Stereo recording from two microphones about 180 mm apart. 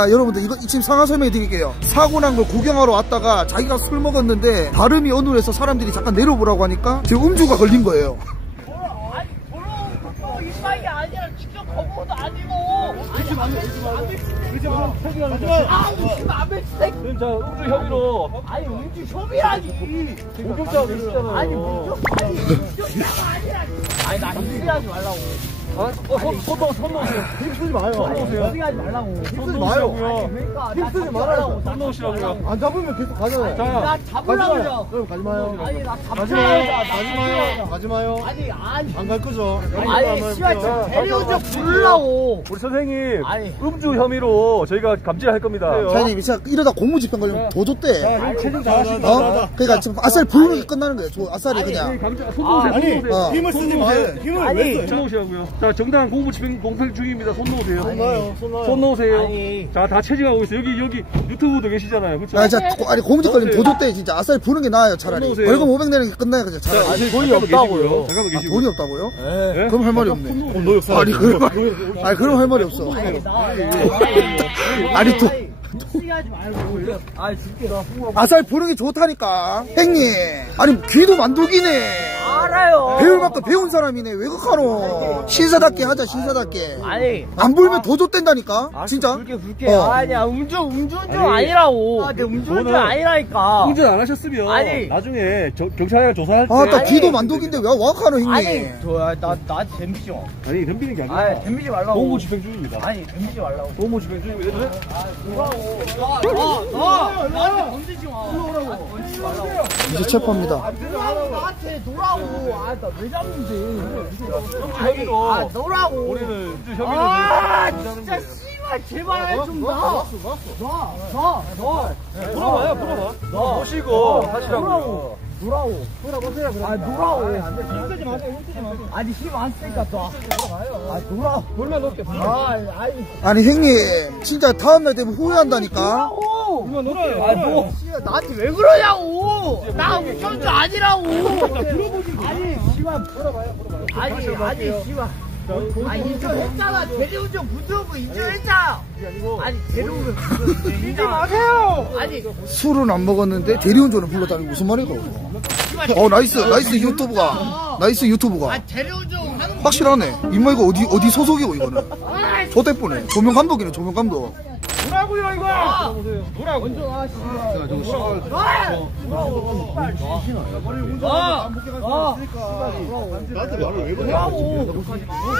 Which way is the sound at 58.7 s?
65° left (ahead or behind).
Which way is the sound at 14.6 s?
45° right (ahead or behind).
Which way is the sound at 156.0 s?
10° left (ahead or behind).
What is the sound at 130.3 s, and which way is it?
Speech, centre (ahead or behind).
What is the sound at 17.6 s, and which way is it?
Speech, 5° right (ahead or behind).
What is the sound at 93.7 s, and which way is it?
Speech, 65° left (ahead or behind).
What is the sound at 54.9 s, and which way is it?
A man's voice, 85° left.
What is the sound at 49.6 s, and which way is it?
Speech, 20° left (ahead or behind).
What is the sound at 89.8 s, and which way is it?
Speech, 5° left (ahead or behind).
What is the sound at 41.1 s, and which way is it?
Speech, 15° right (ahead or behind).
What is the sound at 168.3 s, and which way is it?
Speech, 10° right (ahead or behind).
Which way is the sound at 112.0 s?
25° right (ahead or behind).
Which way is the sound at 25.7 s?
5° right (ahead or behind).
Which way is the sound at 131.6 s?
30° right (ahead or behind).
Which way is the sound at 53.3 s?
45° left (ahead or behind).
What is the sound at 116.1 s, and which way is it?
Speech, 5° left (ahead or behind).